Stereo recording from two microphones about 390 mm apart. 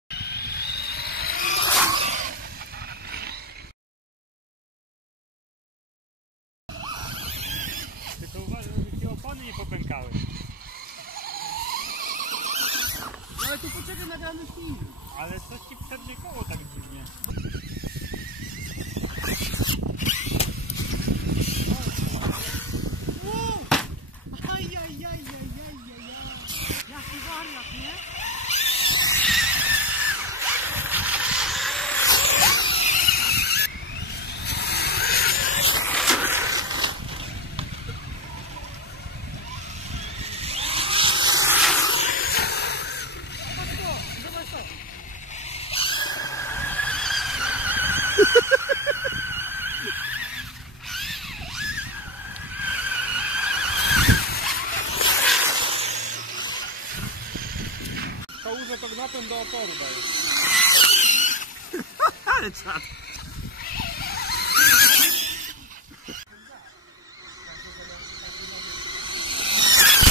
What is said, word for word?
Tylko uważaj, żeby ci opony nie popękały. No ale tu poczekaj, nagramy film. Ale coś ci przednie koło tak dziwnie. Wow! Ajajajajajajaj! Jaki wariat, nie? Kałużę to gnapem do oporu daje. Ale czad.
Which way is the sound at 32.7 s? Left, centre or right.
Centre.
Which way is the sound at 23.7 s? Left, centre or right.
Centre.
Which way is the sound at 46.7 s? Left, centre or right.
Centre.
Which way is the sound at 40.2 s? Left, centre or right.
Centre.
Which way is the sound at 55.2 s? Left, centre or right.
Centre.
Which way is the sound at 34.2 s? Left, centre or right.
Left.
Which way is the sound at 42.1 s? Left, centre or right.
Left.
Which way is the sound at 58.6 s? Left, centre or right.
Right.